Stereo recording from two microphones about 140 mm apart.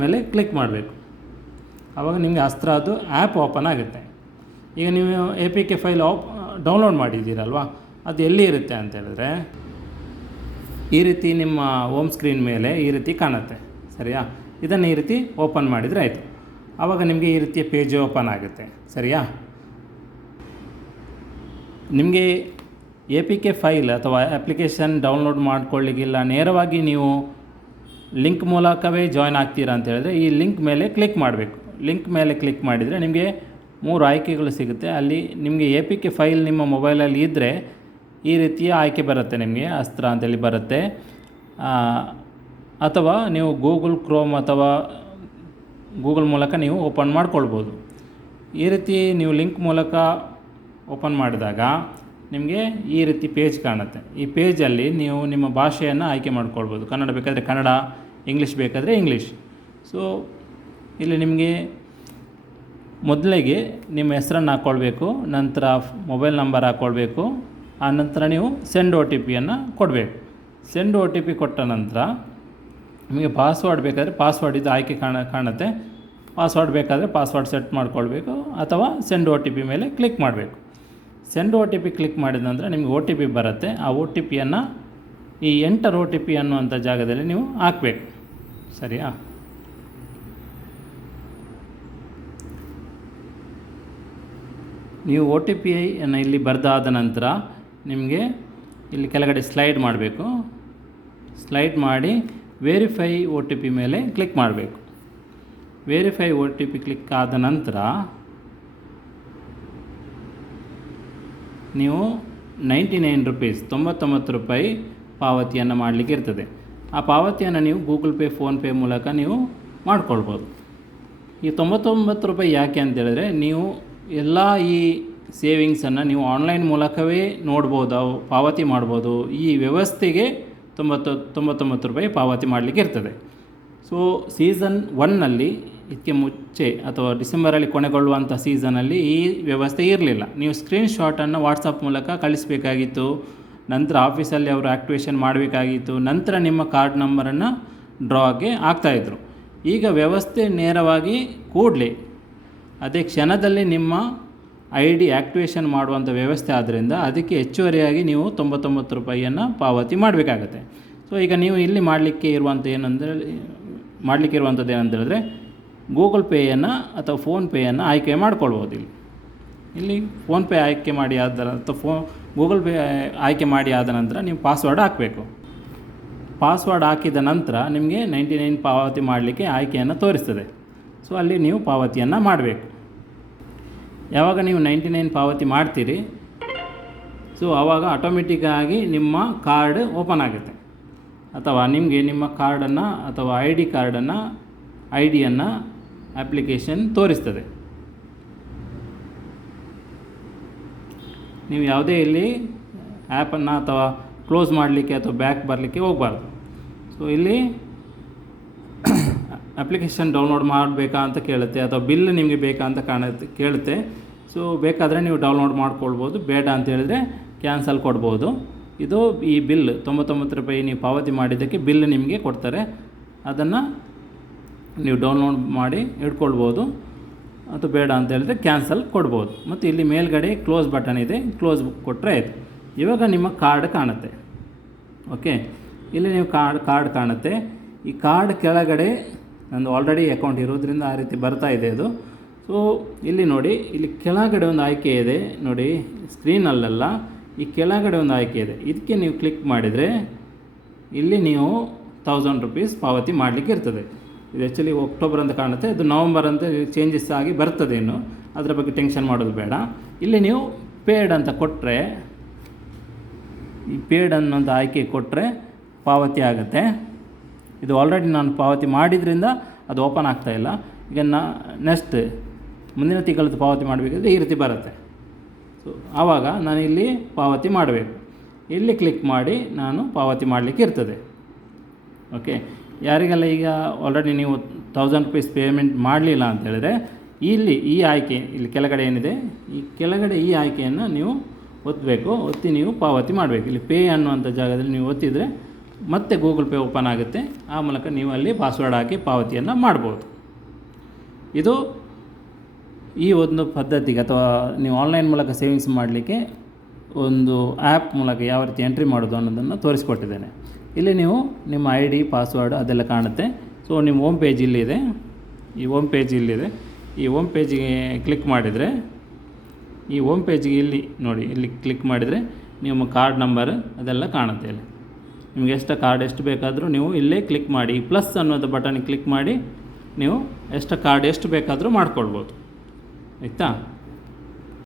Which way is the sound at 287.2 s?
10° right (ahead or behind).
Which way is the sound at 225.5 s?
15° right (ahead or behind).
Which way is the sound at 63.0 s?
5° right (ahead or behind).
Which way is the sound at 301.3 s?
Centre (ahead or behind).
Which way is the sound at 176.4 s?
15° right (ahead or behind).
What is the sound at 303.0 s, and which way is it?
A man's voice, centre (ahead or behind).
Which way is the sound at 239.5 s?
20° right (ahead or behind).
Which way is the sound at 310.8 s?
20° left (ahead or behind).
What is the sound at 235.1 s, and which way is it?
Speech, 15° right (ahead or behind).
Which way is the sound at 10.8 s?
20° right (ahead or behind).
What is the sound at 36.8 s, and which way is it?
A man's voice, 10° right (ahead or behind).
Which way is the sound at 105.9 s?
15° right (ahead or behind).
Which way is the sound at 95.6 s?
15° right (ahead or behind).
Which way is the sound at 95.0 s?
10° right (ahead or behind).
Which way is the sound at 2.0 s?
20° right (ahead or behind).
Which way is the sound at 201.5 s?
10° right (ahead or behind).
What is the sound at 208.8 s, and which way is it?
Throat clearing, 15° right (ahead or behind).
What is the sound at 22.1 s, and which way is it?
Speech, 15° right (ahead or behind).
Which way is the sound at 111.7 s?
10° right (ahead or behind).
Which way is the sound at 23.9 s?
15° right (ahead or behind).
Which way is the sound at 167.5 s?
10° right (ahead or behind).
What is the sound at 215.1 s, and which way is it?
Speech, 10° right (ahead or behind).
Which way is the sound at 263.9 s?
15° right (ahead or behind).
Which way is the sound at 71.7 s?
10° right (ahead or behind).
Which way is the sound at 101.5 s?
10° right (ahead or behind).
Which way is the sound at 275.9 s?
15° right (ahead or behind).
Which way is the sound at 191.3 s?
15° right (ahead or behind).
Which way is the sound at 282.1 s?
15° right (ahead or behind).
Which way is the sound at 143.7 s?
5° right (ahead or behind).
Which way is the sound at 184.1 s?
15° right (ahead or behind).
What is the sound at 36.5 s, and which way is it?
A man's voice, centre (ahead or behind).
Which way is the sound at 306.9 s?
30° left (ahead or behind).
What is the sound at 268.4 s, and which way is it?
A man's voice, 15° right (ahead or behind).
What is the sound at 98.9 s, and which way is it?
Speech, 15° right (ahead or behind).